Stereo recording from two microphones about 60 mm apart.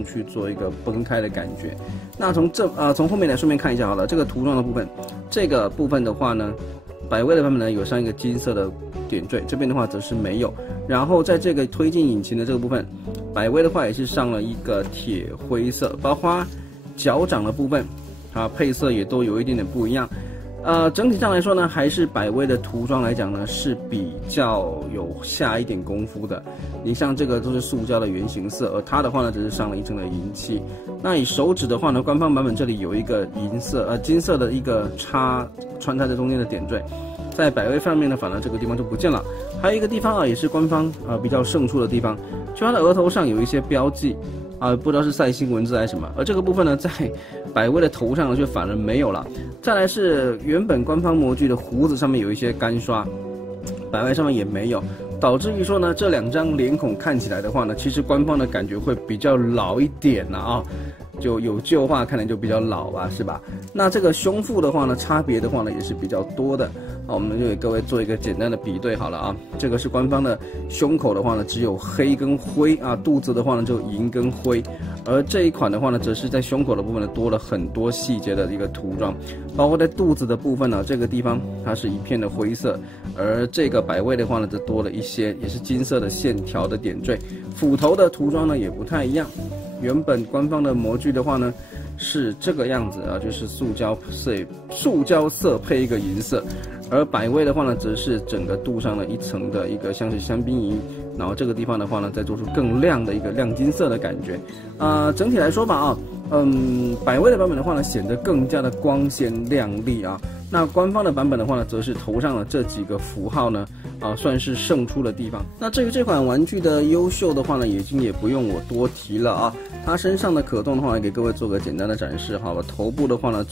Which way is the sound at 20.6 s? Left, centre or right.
Left.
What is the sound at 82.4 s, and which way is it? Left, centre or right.
A man's voice, left.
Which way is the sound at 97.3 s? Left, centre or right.
Left.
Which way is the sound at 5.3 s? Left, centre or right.
Left.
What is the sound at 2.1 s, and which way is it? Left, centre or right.
Speech, left.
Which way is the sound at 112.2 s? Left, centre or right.
Left.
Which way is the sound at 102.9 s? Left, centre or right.
Left.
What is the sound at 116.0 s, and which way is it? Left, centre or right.
Speech, left.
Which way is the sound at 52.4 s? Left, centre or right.
Left.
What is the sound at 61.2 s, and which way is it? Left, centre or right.
Speech, left.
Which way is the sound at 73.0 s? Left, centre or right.
Left.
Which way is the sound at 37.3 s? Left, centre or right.
Left.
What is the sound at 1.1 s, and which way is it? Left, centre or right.
Speech, left.